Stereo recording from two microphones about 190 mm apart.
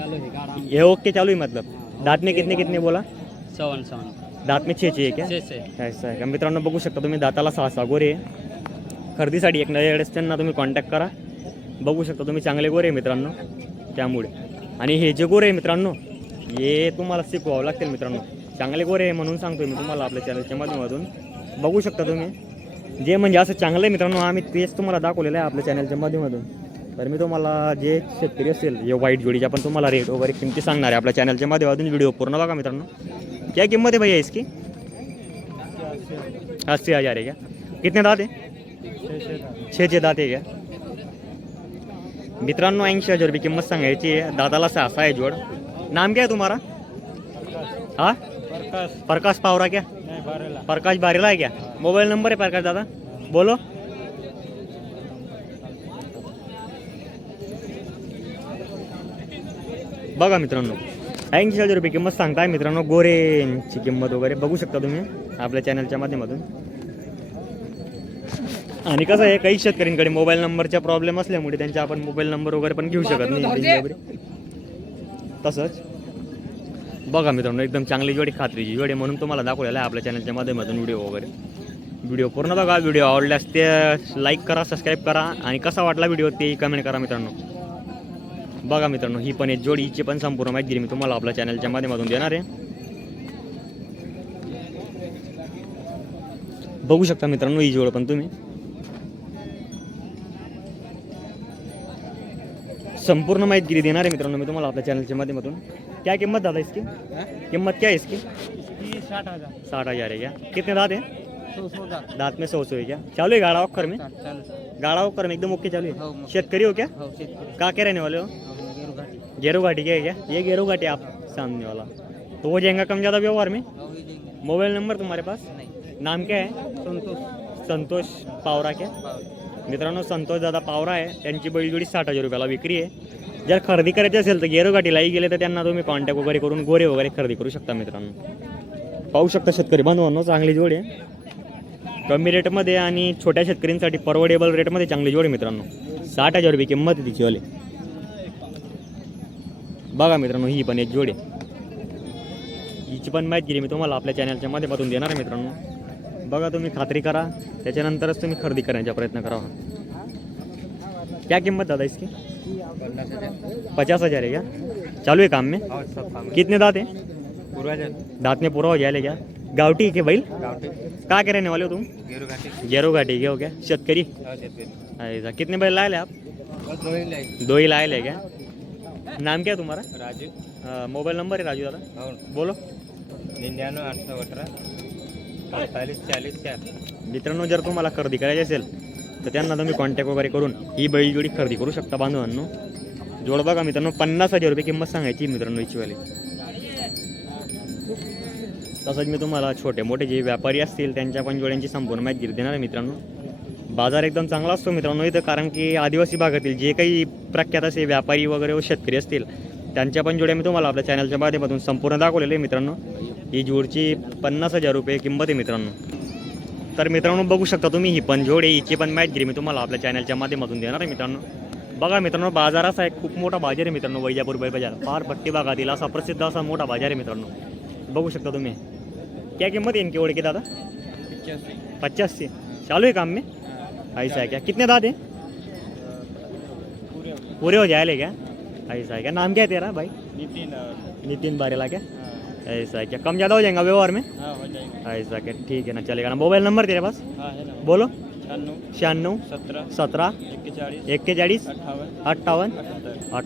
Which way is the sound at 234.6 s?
25° right (ahead or behind).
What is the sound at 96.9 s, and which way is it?
Speech, 5° right (ahead or behind).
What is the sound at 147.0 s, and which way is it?
A man's voice, 30° right (ahead or behind).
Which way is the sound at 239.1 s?
20° right (ahead or behind).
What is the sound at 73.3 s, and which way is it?
A man's voice, 50° right (ahead or behind).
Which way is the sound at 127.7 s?
5° left (ahead or behind).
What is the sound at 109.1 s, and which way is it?
A man's voice, 10° right (ahead or behind).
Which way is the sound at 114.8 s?
15° right (ahead or behind).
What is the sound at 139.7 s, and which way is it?
A man's voice, 35° right (ahead or behind).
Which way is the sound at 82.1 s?
10° left (ahead or behind).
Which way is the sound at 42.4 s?
5° right (ahead or behind).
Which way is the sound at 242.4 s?
10° right (ahead or behind).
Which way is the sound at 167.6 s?
20° left (ahead or behind).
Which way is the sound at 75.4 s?
20° right (ahead or behind).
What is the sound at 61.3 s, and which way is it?
A man's voice, 10° right (ahead or behind).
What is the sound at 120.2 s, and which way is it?
A man's voice, 20° right (ahead or behind).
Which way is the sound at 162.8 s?
60° left (ahead or behind).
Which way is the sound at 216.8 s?
Centre (ahead or behind).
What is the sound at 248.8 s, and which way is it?
A man's voice, 15° right (ahead or behind).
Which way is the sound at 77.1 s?
5° right (ahead or behind).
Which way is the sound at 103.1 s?
5° right (ahead or behind).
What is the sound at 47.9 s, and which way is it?
A man's voice, 5° right (ahead or behind).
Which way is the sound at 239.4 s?
10° right (ahead or behind).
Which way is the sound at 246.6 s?
Centre (ahead or behind).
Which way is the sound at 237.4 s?
5° right (ahead or behind).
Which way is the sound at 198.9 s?
15° right (ahead or behind).